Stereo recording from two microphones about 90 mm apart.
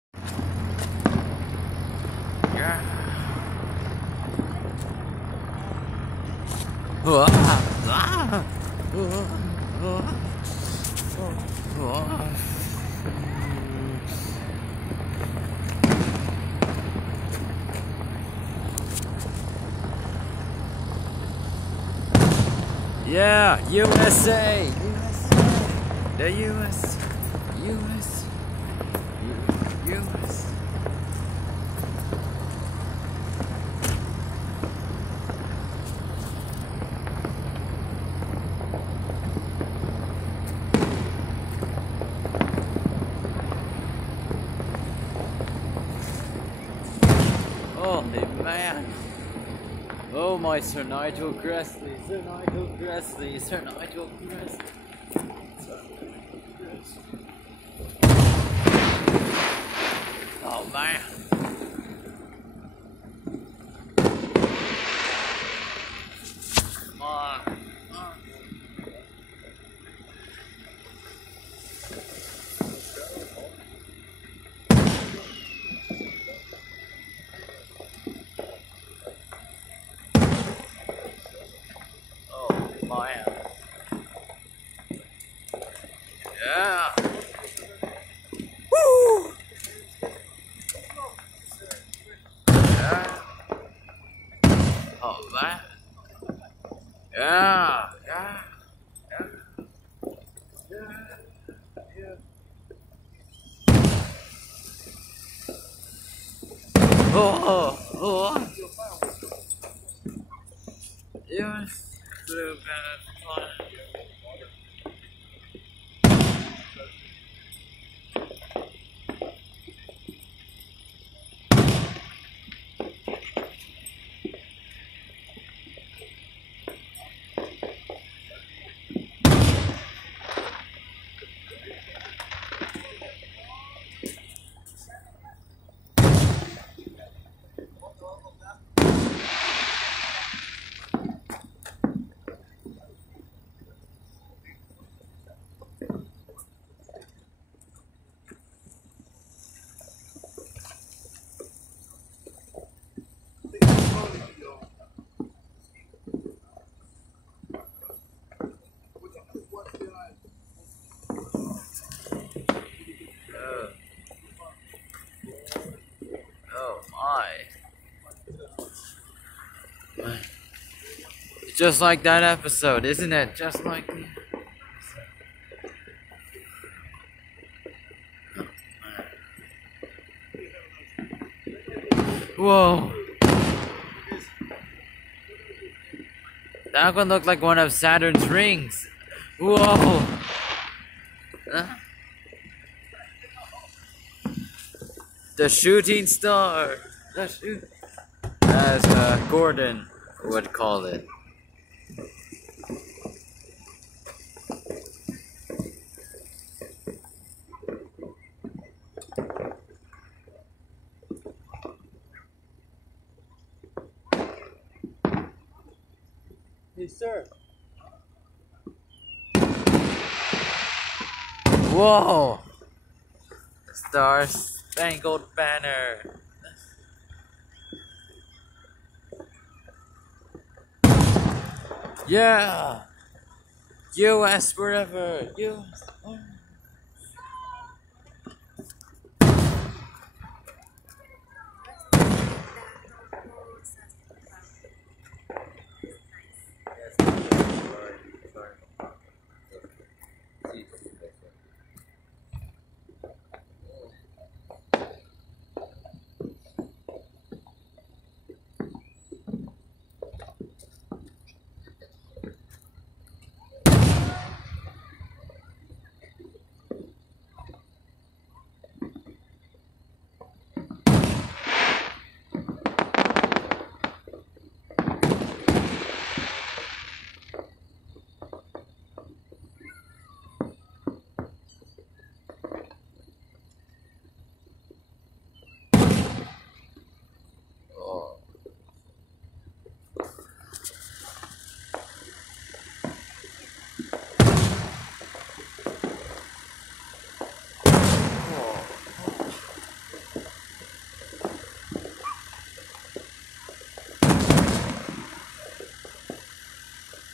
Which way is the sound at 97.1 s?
30° left (ahead or behind).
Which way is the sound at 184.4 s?
45° right (ahead or behind).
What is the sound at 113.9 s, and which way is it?
Music, 50° right (ahead or behind).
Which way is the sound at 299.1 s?
35° right (ahead or behind).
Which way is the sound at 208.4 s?
30° right (ahead or behind).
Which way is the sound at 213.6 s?
40° right (ahead or behind).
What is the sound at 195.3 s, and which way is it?
Speech, 20° left (ahead or behind).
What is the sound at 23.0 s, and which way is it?
Speech, 25° left (ahead or behind).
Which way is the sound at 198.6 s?
30° left (ahead or behind).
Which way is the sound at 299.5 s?
35° right (ahead or behind).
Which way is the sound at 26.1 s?
25° left (ahead or behind).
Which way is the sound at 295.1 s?
50° right (ahead or behind).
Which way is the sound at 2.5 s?
30° left (ahead or behind).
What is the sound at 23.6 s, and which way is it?
Speech, 25° left (ahead or behind).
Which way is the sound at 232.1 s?
30° left (ahead or behind).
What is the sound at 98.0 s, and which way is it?
Speech, 40° left (ahead or behind).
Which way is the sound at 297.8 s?
25° right (ahead or behind).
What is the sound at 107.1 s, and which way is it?
Music, 20° left (ahead or behind).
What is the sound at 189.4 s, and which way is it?
Speech, 15° left (ahead or behind).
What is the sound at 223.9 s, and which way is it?
Speech, 30° left (ahead or behind).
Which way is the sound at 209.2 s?
35° right (ahead or behind).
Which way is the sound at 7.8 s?
25° left (ahead or behind).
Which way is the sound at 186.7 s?
15° left (ahead or behind).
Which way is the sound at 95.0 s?
20° left (ahead or behind).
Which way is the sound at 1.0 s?
35° right (ahead or behind).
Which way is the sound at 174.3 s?
30° right (ahead or behind).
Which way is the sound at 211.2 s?
40° right (ahead or behind).